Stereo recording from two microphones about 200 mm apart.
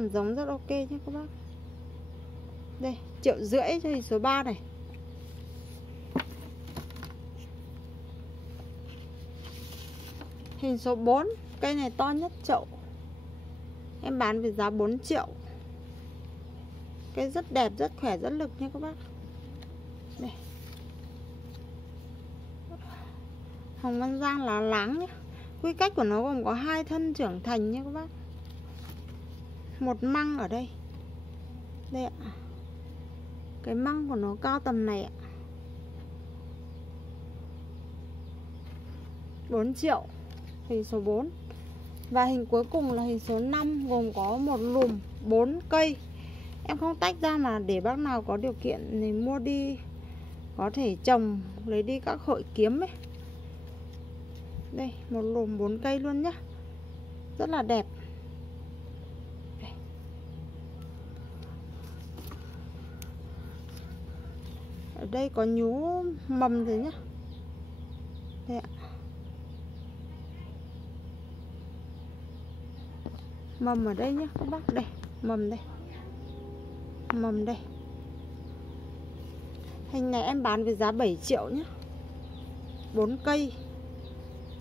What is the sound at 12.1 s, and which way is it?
A woman's voice, 15° right (ahead or behind).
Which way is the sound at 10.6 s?
Centre (ahead or behind).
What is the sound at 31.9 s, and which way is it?
A woman's voice, centre (ahead or behind).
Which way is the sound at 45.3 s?
5° left (ahead or behind).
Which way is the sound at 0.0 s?
5° right (ahead or behind).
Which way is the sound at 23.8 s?
5° left (ahead or behind).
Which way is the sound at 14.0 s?
5° left (ahead or behind).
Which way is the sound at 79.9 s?
5° left (ahead or behind).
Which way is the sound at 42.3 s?
20° right (ahead or behind).